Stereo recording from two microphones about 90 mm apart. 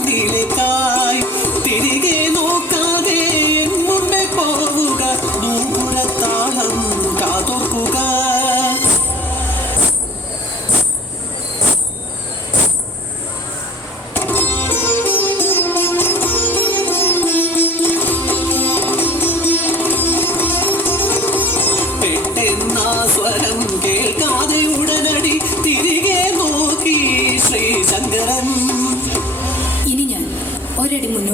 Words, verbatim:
തിരികെ നോക്കാതെ മുമ്പേ പോവുക, നൂപുരത്താളം കാതോർക്കുക. പെട്ടെന്നാ സ്വരം കേൾക്കാതെ ഉടനടി തിരികെ നോക്കി ശ്രീശങ്കരൻ. ഇനി ഞാൻ ഒരടി മുന്നോട്ട്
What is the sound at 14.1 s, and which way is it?
Sitar, 20° left (ahead or behind).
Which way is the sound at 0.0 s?
25° left (ahead or behind).